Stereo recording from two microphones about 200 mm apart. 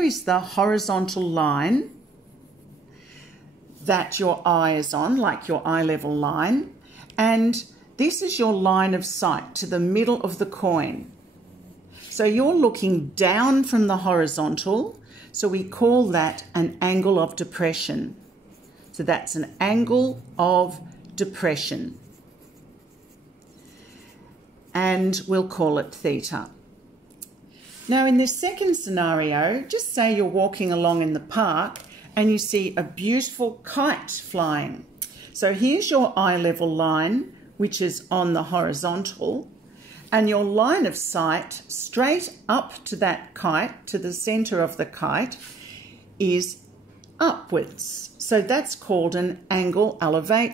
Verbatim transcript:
is the horizontal line that your eye is on, like your eye level line, and this is your line of sight to the middle of the coin. So you're looking down from the horizontal, so we call that an angle of depression. So that's an angle of depression. And we'll call it theta. Now in this second scenario, just say you're walking along in the park and you see a beautiful kite flying. So here's your eye level line, which is on the horizontal, and your line of sight straight up to that kite, to the center of the kite, is upwards. So that's called an angle elevate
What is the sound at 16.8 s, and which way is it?
A woman's voice, 10° right (ahead or behind).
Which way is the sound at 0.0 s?
Centre (ahead or behind).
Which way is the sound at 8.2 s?
10° right (ahead or behind).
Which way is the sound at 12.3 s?
10° right (ahead or behind).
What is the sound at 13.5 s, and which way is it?
Speech, centre (ahead or behind).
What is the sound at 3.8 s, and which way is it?
Speech, 10° right (ahead or behind).